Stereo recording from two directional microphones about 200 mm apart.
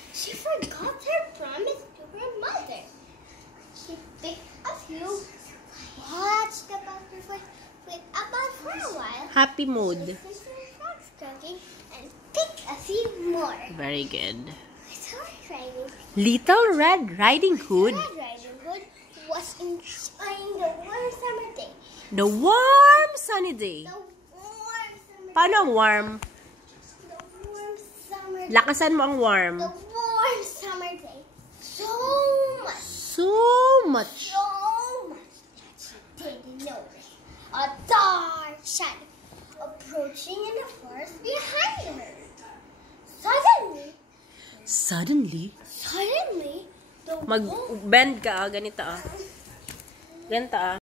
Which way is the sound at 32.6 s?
25° right (ahead or behind).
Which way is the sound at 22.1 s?
15° right (ahead or behind).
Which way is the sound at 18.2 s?
25° right (ahead or behind).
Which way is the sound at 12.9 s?
5° right (ahead or behind).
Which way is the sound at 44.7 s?
25° right (ahead or behind).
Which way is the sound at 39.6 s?
5° left (ahead or behind).